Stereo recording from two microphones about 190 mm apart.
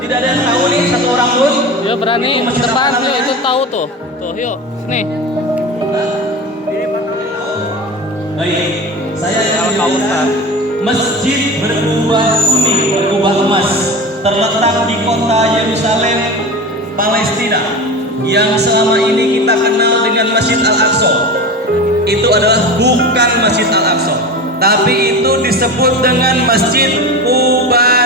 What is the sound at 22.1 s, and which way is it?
Music, 60° right (ahead or behind).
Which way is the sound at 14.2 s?
35° right (ahead or behind).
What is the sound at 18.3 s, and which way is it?
Music, 60° right (ahead or behind).